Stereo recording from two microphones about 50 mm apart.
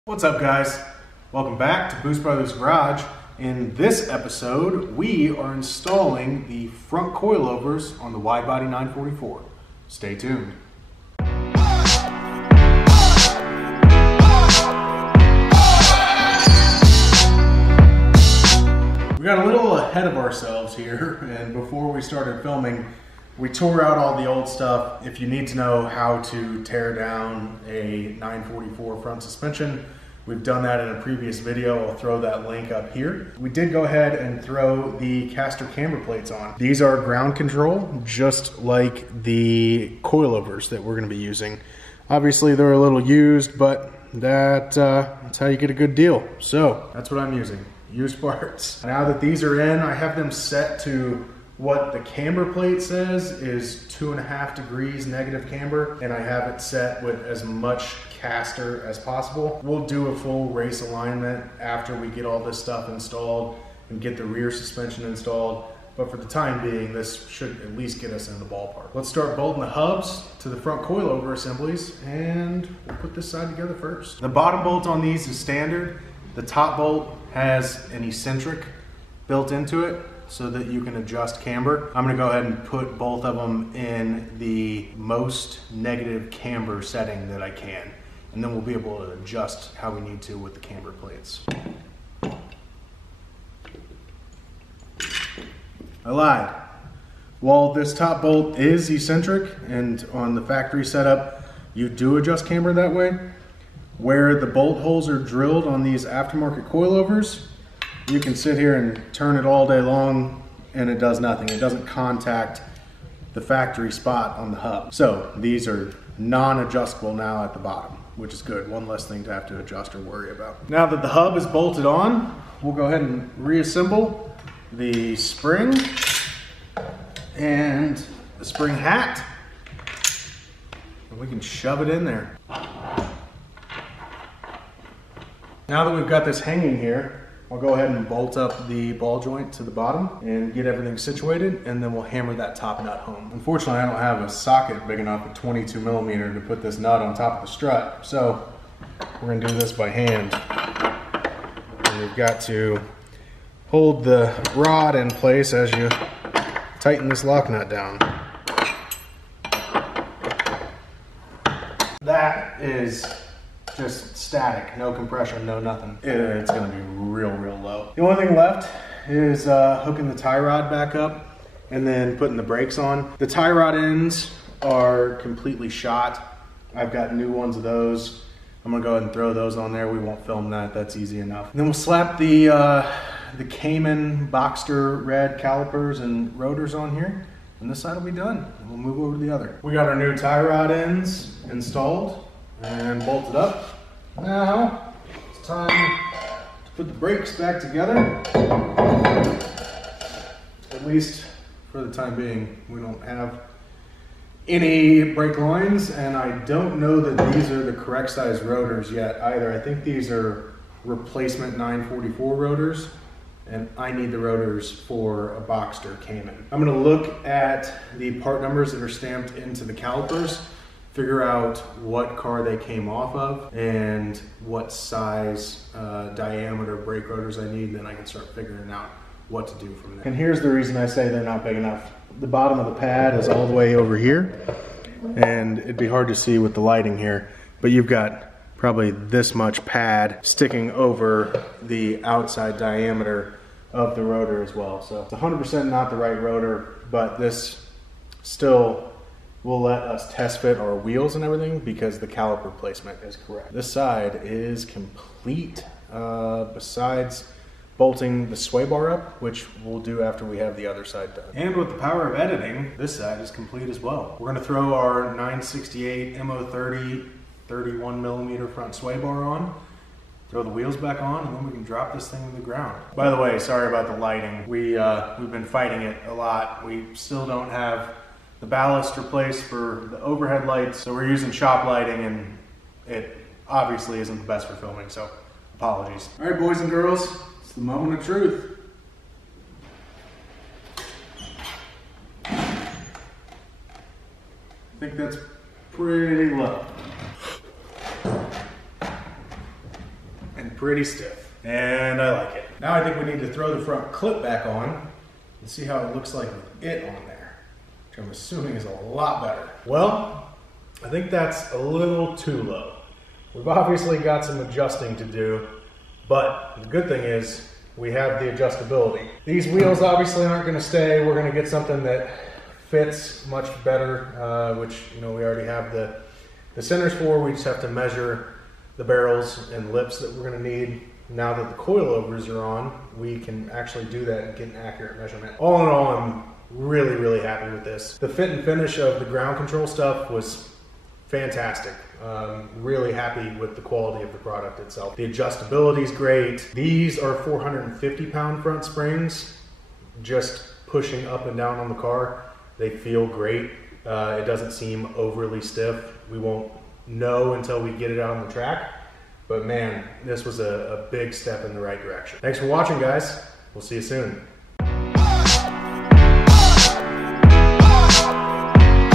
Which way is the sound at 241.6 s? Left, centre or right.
Centre.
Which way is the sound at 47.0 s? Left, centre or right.
Centre.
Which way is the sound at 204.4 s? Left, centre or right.
Centre.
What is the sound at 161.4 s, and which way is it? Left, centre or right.
A man's voice, centre.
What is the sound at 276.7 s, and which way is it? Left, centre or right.
A man's voice, centre.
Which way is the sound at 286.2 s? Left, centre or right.
Centre.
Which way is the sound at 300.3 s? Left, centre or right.
Centre.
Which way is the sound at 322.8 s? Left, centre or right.
Centre.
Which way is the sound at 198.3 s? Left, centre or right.
Centre.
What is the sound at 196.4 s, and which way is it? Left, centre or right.
Speech, centre.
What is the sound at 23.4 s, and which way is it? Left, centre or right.
A man's voice, centre.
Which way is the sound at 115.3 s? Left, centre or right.
Centre.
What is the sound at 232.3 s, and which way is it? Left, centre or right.
Mantra, centre.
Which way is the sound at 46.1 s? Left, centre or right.
Left.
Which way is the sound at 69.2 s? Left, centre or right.
Centre.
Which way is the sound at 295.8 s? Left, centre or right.
Centre.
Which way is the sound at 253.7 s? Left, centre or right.
Centre.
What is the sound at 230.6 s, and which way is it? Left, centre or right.
A man's voice, centre.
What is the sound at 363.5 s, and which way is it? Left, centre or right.
Music, centre.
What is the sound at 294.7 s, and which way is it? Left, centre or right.
A man's voice, centre.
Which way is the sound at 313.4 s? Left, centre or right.
Centre.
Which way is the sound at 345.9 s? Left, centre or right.
Centre.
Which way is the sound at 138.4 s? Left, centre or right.
Centre.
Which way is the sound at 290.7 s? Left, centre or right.
Centre.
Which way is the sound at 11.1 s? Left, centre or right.
Centre.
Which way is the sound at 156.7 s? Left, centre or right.
Centre.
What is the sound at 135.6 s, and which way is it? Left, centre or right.
A man's voice, centre.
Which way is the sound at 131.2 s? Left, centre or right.
Centre.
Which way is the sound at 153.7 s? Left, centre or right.
Centre.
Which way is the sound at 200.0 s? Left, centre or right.
Centre.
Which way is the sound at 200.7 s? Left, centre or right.
Centre.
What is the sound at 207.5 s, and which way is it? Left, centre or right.
Speech, centre.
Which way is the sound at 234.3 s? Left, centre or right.
Left.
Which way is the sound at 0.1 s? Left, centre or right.
Centre.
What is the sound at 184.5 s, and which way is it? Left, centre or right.
A man's voice, centre.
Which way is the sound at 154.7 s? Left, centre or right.
Centre.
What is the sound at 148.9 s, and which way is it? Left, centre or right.
Cutlery, centre.